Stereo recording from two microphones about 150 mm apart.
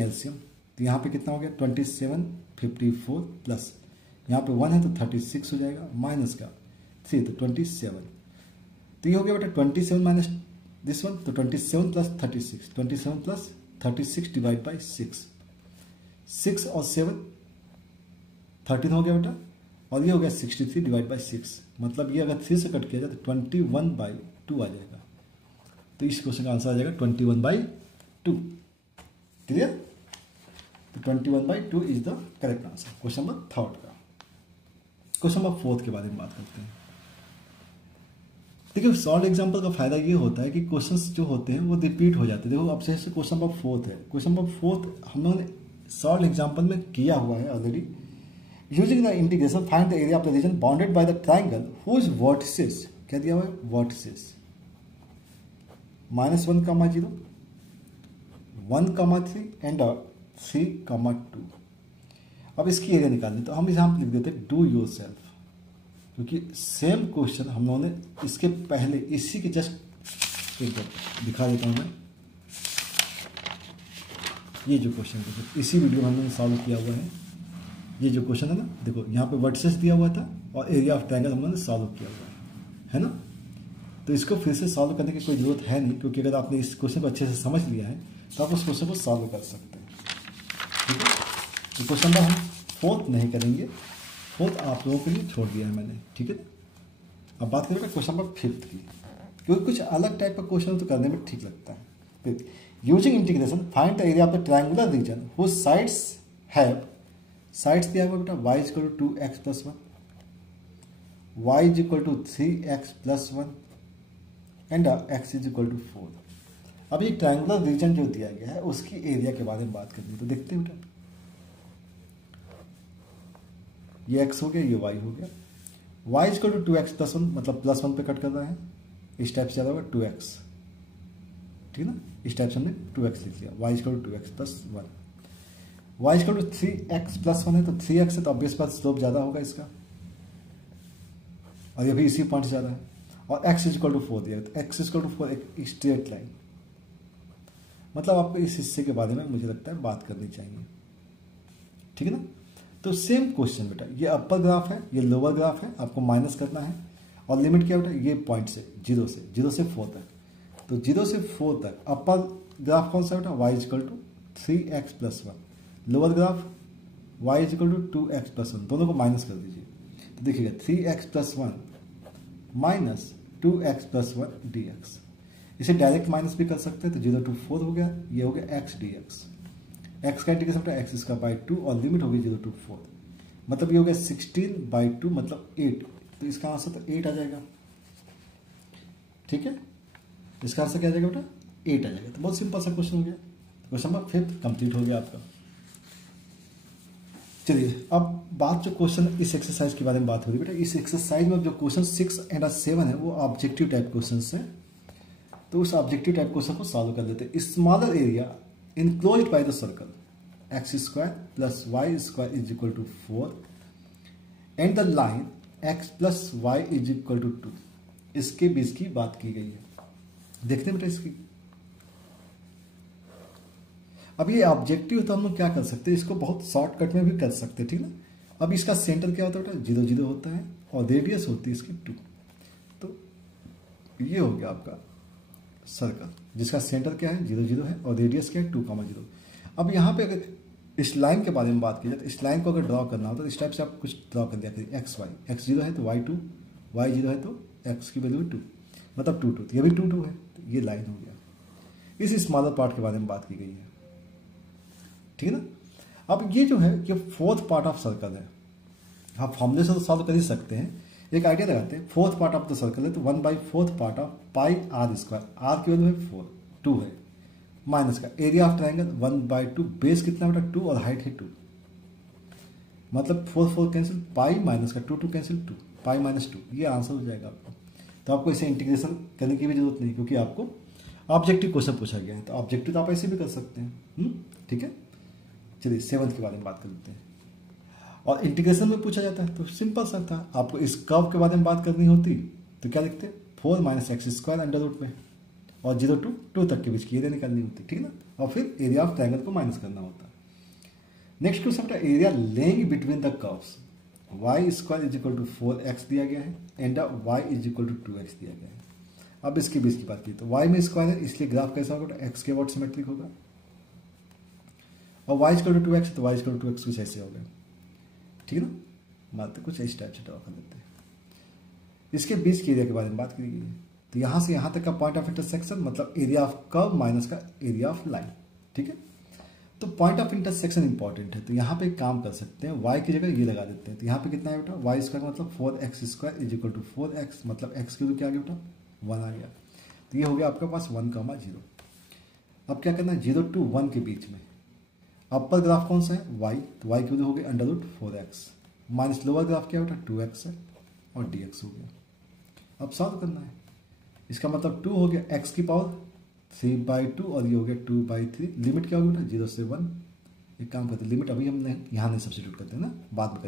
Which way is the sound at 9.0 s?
60° left (ahead or behind).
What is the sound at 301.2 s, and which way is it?
Speech, 75° left (ahead or behind).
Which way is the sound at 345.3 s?
60° left (ahead or behind).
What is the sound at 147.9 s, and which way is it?
Speech, 55° left (ahead or behind).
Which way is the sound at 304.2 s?
65° left (ahead or behind).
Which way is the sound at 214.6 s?
70° left (ahead or behind).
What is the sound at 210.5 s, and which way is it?
Speech, 65° left (ahead or behind).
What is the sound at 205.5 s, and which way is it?
Speech, 80° left.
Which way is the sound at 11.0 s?
70° left (ahead or behind).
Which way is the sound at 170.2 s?
80° left.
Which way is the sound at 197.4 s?
50° left (ahead or behind).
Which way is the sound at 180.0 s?
70° left (ahead or behind).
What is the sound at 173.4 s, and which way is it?
Speech, 70° left (ahead or behind).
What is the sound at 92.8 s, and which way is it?
Speech, 55° left (ahead or behind).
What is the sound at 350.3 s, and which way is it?
Speech, 45° left (ahead or behind).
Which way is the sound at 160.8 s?
75° left (ahead or behind).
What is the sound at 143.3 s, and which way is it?
Speech, 55° left (ahead or behind).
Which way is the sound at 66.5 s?
55° left (ahead or behind).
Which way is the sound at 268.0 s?
60° left (ahead or behind).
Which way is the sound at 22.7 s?
50° left (ahead or behind).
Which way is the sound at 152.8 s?
55° left (ahead or behind).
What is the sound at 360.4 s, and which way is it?
Speech, 65° left (ahead or behind).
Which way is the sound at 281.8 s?
45° left (ahead or behind).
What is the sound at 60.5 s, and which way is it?
Speech, 55° left (ahead or behind).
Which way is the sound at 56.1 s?
70° left (ahead or behind).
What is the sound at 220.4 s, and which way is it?
Speech, 60° left (ahead or behind).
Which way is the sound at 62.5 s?
55° left (ahead or behind).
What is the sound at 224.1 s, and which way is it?
Speech, 60° left (ahead or behind).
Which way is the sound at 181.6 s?
70° left (ahead or behind).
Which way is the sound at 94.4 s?
40° left (ahead or behind).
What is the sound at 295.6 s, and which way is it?
Speech, 55° left (ahead or behind).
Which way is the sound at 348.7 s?
65° left (ahead or behind).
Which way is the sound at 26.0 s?
55° left (ahead or behind).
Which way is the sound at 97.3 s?
55° left (ahead or behind).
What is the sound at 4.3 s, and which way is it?
Speech, 60° left (ahead or behind).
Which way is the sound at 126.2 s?
60° left (ahead or behind).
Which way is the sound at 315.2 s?
55° left (ahead or behind).